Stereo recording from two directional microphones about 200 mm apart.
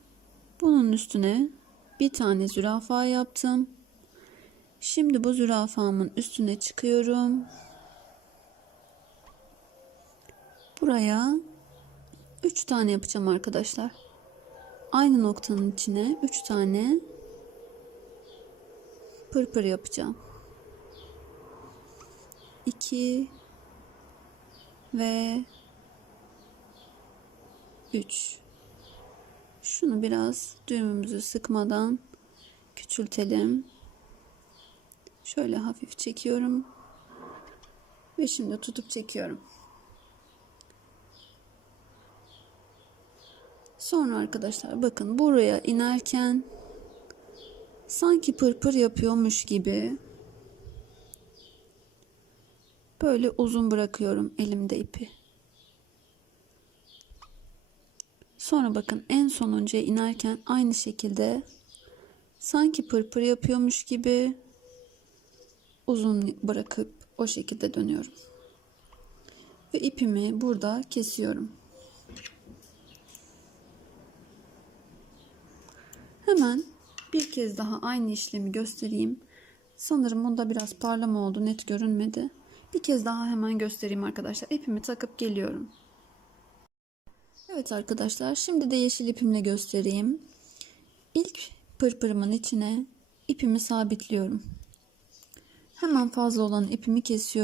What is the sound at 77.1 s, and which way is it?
Speech, 10° right (ahead or behind).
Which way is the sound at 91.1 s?
25° right (ahead or behind).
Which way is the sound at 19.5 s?
30° right (ahead or behind).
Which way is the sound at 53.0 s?
30° right (ahead or behind).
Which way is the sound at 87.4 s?
25° right (ahead or behind).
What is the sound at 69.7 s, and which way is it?
Speech, 25° right (ahead or behind).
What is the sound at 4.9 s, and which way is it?
Speech, 35° right (ahead or behind).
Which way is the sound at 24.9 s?
25° right (ahead or behind).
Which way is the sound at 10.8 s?
30° right (ahead or behind).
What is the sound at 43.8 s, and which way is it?
Speech, 20° right (ahead or behind).